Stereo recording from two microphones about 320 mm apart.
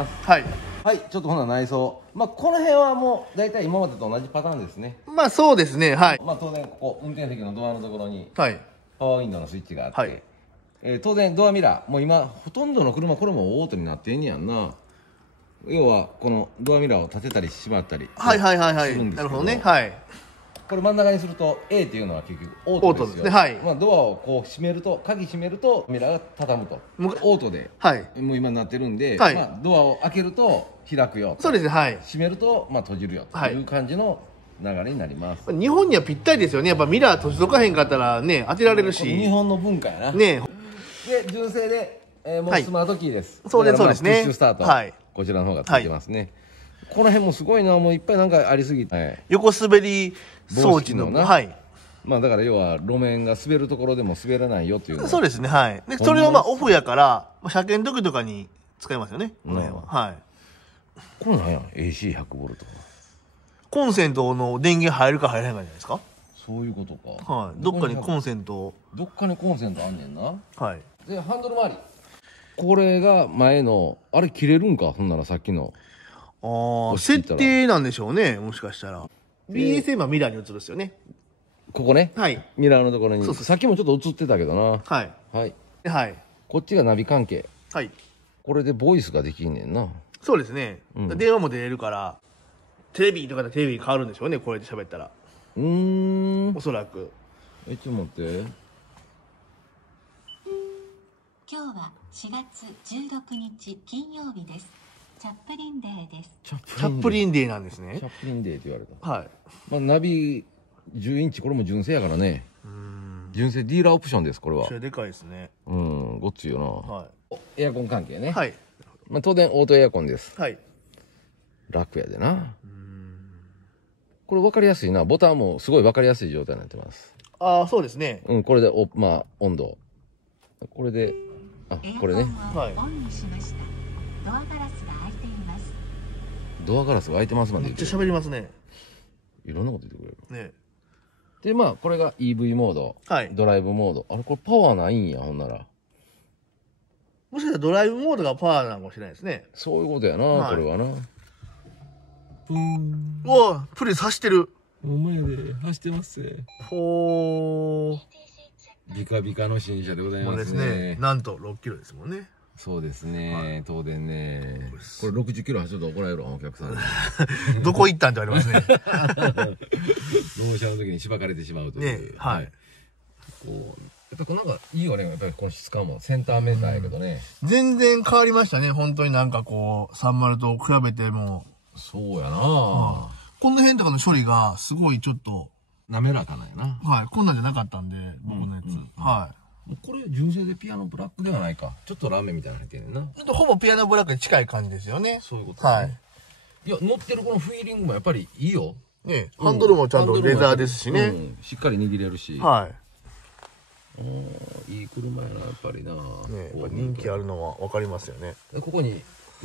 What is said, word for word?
はいはい、ちょっとほな内装、まあこの辺はもう大体今までと同じパターンですね。まあそうですね。はい。まあ当然ここ運転席のドアのところにパワーウィンドウのスイッチがあって、はい、えー、当然ドアミラーもう今ほとんどの車これもオートになってんねやんな。要はこのドアミラーを立てたりしまったりはいはいはいはいするんですけど、なるほどね。はい。これ真ん中にすると エー っていうのは結局オートですよ。はい。まあドアをこう閉めると鍵閉めるとミラーが畳むとオートで、はい、もう今なってるんで、はい、まあドアを開けると開くよ。そうですね。はい。閉めるとまあ閉じるよという感じの流れになります。はい、日本にはぴったりですよね。やっぱミラー閉じとかへんかったらね当てられるし。日本の文化やな。ね。で純正で、えー、もうスマートキーです。はい、そうですそうですね。プッシュスタート。はい。こちらの方がついてますね。はい、この辺もすごいな、もういっぱいなんかありすぎて、はい、横滑り装置のな、はい、まあだから要は路面が滑るところでも滑らないよっていう。そうですね。はい。でそれはまあオフやから車検の時とかに使いますよね、この辺は。はい。これなんや エーシーひゃくボルト コンセントの電源入るか入らないかじゃないですか。そういうことか。はい。どっかにコンセントどっかにコンセントあんねんな。はい。でハンドル周り、これが前のあれ切れるんか、ほんならさっきの。ああ、設定なんでしょうね、もしかしたら。ビーエスエム はミラーに映るんですよね。ここね。はい。ミラーのところに。そうそう。さっきもちょっと映ってたけどな。はい。はい。はい。こっちがナビ関係。はい。これでボイスができんねんな。そうですね。うん、電話も出れるから、テレビとかでテレビ変わるんでしょうね、これで喋ったら。うーん。おそらく。え、ちょっと待って。今日はしがつじゅうろくにち金曜日です。チャップリンデーです。チャップリンデーなんですね。チャップリンデーって言われた。はい。まあナビじゅうインチ、これも純正やからね。うん。純正ディーラーオプションです、これは。それでかいですね。うん、ごっついよな。はい。エアコン関係ね。はい。まあ当然オートエアコンです。はい。楽やでな。うん。これ分かりやすいな。ボタンもすごい分かりやすい状態になってます。ああ、そうですね。うん、これでおまあ温度。これで。あ、これね。はい。オンにしました。ドアガラスが開いています。ドアガラスが開いてますまで。めっちゃ喋りますね。いろんなこと言ってくれる。ね。で、まあ、これが イーブイ モード。はい。ドライブモード。あれ、これパワーないんや、ほんなら。もしかしたらドライブモードがパワーなのかもしれないですね。そういうことやな、はい、これはな。うーん。おぉ、プリン走ってる。お前で走ってますね。ほー。ビカビカの新車でございますね。そうですね。なんとろっキロですもんね。そうですね。はい、東電ね。これろくじゅっキロ走ると怒られるわ、お客さん。どこ行ったんって言われますね。納車の時にしばかれてしまうという。ね、はい。こう、やっぱなんかいいよね、やっぱりこの質感もセンターメーターやけどね。全然変わりましたね、本当になんかこう、さんじゅうと比べても。そうやな、うん、この辺とかの処理がすごいちょっと。滑らかなんやな。はい。こんなんじゃなかったんで、僕のやつ。はい。これ、純正でピアノブラックではないか。ちょっとラーメンみたいなの入ってんねんな。ちょっとほぼピアノブラックに近い感じですよね。そういうことですね。はい。いや、乗ってるこのフィーリングもやっぱりいいよ。ね、ハンドルもちゃんとレザーですしね。しっかり握れるし。はい。いい車やな、やっぱりな。ね、人気あるのは分かりますよね。ここに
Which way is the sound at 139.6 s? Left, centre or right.
Left.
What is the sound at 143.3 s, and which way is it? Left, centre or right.
Speech, left.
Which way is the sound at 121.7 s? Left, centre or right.
Left.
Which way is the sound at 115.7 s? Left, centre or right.
Left.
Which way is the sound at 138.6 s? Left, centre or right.
Left.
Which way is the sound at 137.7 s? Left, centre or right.
Centre.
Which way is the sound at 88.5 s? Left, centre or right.
Left.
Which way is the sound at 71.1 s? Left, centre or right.
Centre.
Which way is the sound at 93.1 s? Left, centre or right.
Centre.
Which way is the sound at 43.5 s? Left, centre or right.
Centre.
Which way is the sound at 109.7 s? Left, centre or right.
Left.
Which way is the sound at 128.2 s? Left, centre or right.
Left.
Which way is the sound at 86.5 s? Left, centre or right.
Left.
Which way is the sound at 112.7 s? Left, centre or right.
Centre.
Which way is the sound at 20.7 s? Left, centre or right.
Left.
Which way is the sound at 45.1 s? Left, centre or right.
Left.